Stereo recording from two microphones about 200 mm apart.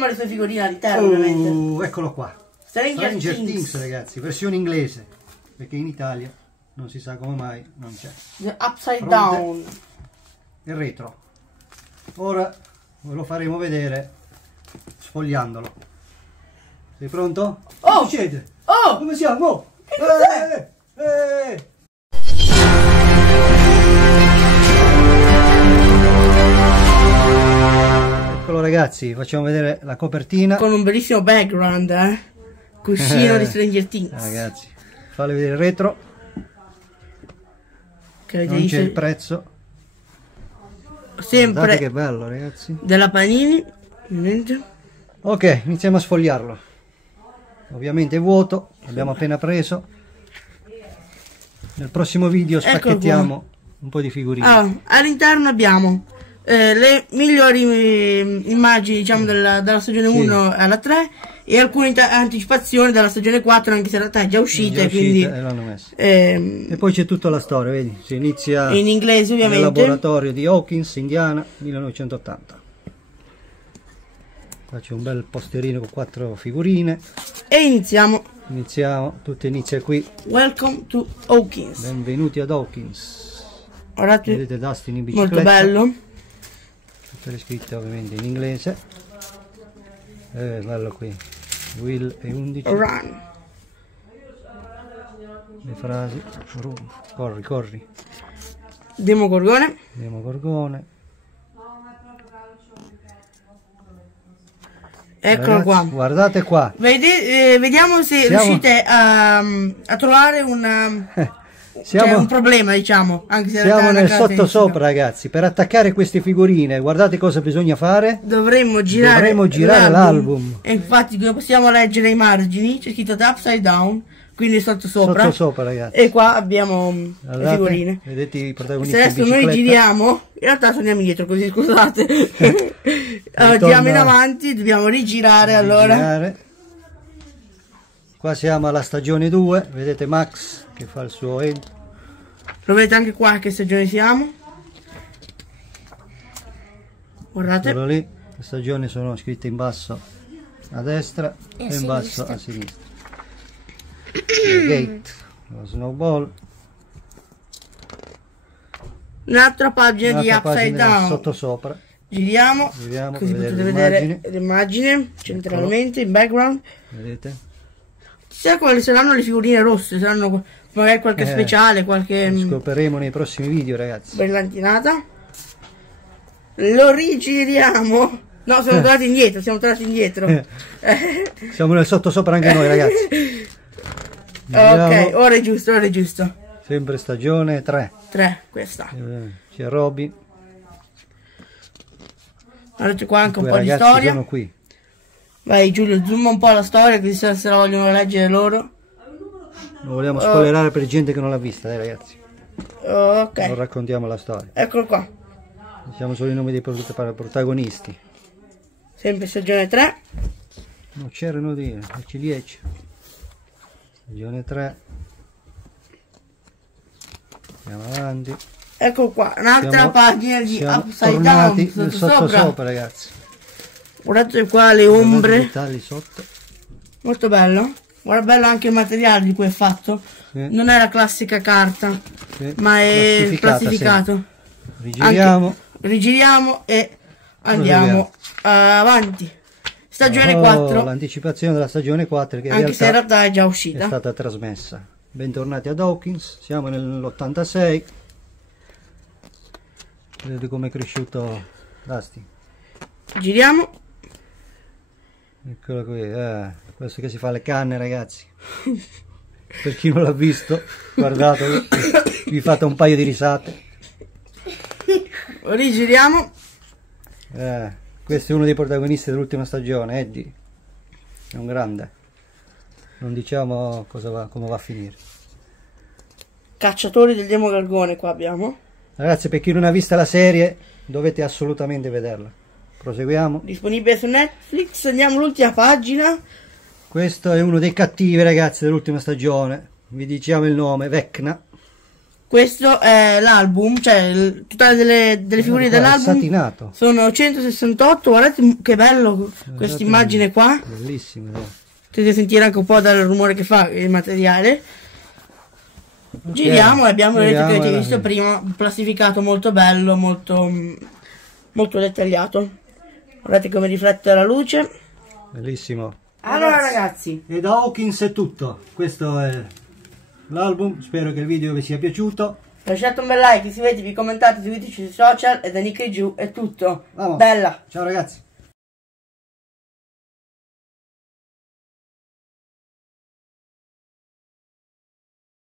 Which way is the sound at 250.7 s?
5° left (ahead or behind).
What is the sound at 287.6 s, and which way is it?
Speech, 5° right (ahead or behind).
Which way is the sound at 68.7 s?
40° left (ahead or behind).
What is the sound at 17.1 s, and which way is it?
Speech, centre (ahead or behind).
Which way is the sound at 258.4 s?
55° left (ahead or behind).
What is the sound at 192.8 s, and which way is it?
Speech, 60° left (ahead or behind).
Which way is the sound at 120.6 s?
65° left (ahead or behind).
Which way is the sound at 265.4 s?
60° left (ahead or behind).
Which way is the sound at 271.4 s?
5° right (ahead or behind).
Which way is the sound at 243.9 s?
10° right (ahead or behind).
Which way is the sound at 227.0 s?
55° left (ahead or behind).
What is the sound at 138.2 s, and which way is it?
Speech, centre (ahead or behind).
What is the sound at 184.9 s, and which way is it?
Speech, 45° left (ahead or behind).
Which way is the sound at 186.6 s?
5° right (ahead or behind).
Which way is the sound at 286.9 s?
5° right (ahead or behind).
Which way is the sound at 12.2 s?
10° right (ahead or behind).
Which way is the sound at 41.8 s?
Centre (ahead or behind).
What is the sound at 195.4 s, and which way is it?
Speech, 50° left (ahead or behind).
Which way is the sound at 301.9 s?
55° left (ahead or behind).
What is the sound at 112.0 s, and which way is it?
Speech, 60° left (ahead or behind).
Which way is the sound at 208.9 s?
50° left (ahead or behind).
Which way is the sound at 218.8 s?
45° left (ahead or behind).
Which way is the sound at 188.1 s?
60° left (ahead or behind).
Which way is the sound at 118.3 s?
55° left (ahead or behind).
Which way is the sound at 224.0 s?
60° left (ahead or behind).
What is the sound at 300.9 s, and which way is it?
Speech, 5° right (ahead or behind).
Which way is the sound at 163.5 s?
55° left (ahead or behind).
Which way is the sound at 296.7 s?
55° left (ahead or behind).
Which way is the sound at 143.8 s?
65° left (ahead or behind).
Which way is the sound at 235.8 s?
60° left (ahead or behind).